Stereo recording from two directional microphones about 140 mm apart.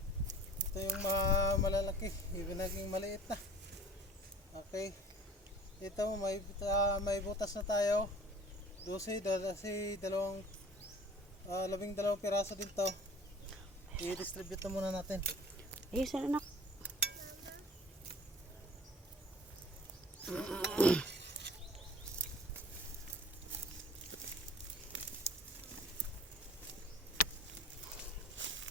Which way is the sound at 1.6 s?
25° left (ahead or behind).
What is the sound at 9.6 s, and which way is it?
Speech, 20° left (ahead or behind).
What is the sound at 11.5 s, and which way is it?
Speech, 20° left (ahead or behind).